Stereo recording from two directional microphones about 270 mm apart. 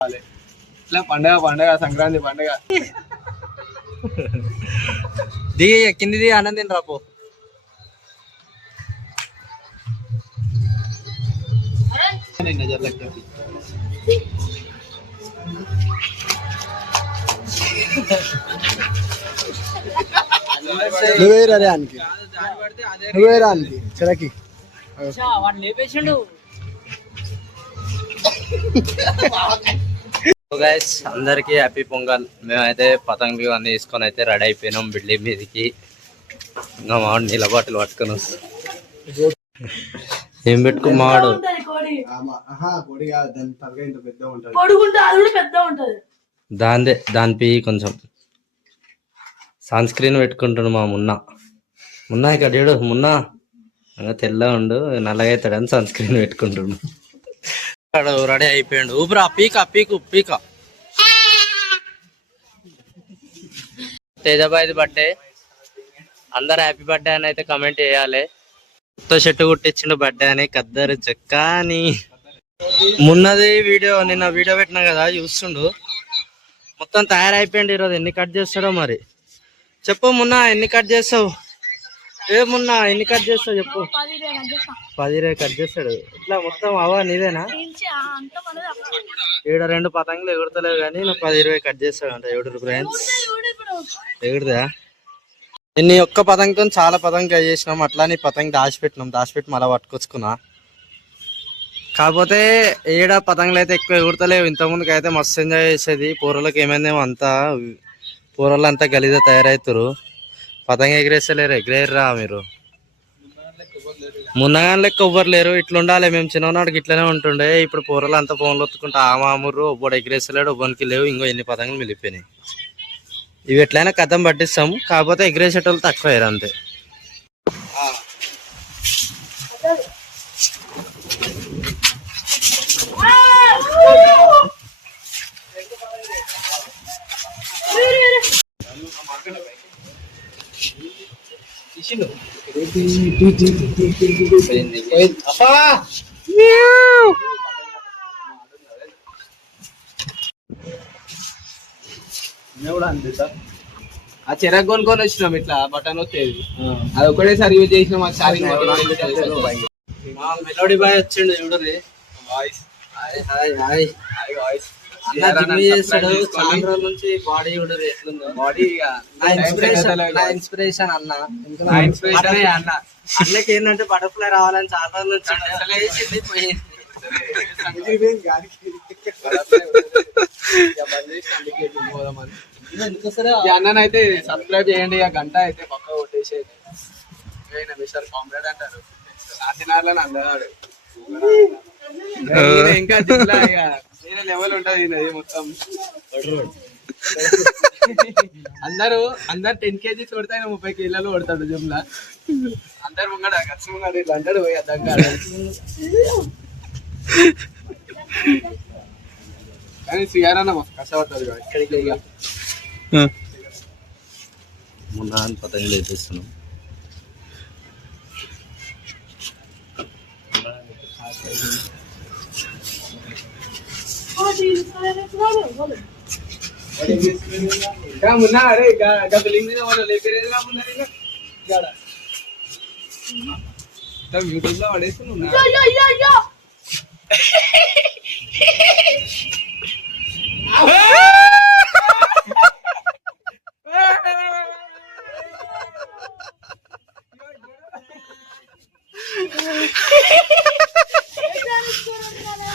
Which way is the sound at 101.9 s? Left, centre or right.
Right.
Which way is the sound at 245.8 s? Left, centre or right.
Centre.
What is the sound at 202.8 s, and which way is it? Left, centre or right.
Speech, centre.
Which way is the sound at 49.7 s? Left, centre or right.
Centre.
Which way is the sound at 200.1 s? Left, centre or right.
Centre.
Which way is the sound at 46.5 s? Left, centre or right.
Centre.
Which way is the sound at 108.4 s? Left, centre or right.
Right.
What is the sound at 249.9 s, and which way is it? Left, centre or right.
Snicker, centre.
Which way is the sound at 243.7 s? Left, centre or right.
Left.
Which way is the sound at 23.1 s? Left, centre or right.
Centre.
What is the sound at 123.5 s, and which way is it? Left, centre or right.
Speech, centre.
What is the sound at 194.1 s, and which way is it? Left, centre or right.
Speech, centre.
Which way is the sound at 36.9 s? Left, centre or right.
Centre.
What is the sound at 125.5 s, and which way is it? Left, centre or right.
Speech, right.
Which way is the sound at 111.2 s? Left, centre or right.
Right.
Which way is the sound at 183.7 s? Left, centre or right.
Centre.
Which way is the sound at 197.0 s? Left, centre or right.
Centre.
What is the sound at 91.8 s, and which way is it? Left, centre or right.
Speech, centre.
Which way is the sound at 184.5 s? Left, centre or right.
Centre.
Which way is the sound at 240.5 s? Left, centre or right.
Left.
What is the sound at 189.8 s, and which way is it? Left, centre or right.
A man's voice, right.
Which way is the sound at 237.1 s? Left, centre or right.
Left.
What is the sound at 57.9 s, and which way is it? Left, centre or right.
Speech, centre.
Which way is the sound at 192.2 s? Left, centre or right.
Centre.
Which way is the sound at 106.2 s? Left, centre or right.
Centre.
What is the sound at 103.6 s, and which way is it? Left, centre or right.
Speech, centre.